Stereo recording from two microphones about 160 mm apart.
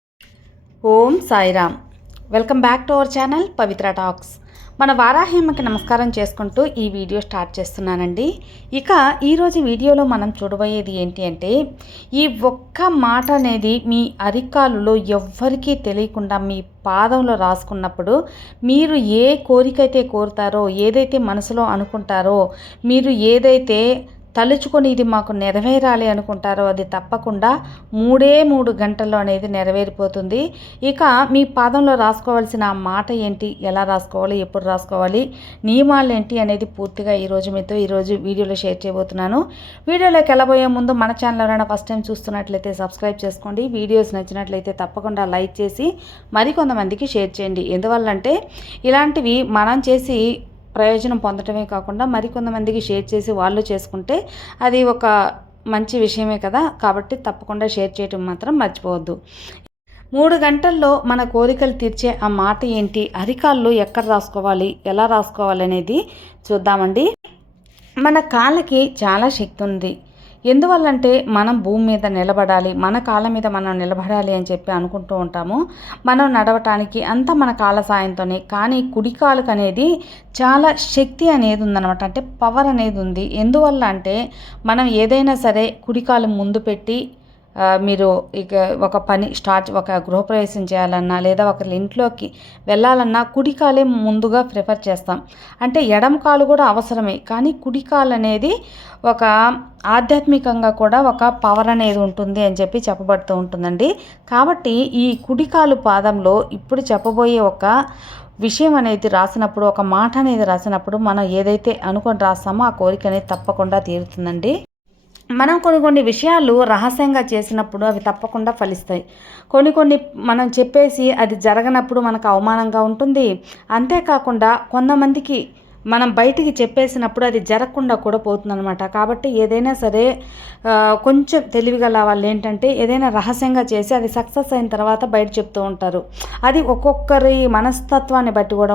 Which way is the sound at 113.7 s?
40° right (ahead or behind).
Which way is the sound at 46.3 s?
5° left (ahead or behind).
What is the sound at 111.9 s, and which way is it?
Speech, 10° right (ahead or behind).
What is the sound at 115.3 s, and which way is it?
A woman's voice, 5° left (ahead or behind).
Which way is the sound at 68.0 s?
10° left (ahead or behind).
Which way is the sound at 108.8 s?
30° right (ahead or behind).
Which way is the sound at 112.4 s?
35° right (ahead or behind).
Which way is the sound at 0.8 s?
15° left (ahead or behind).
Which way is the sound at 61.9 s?
5° left (ahead or behind).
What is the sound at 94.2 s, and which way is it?
A woman's voice, 5° left (ahead or behind).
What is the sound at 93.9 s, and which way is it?
Speech, 5° right (ahead or behind).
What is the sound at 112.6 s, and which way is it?
Speech, 10° right (ahead or behind).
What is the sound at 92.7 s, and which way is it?
A woman's voice, 5° left (ahead or behind).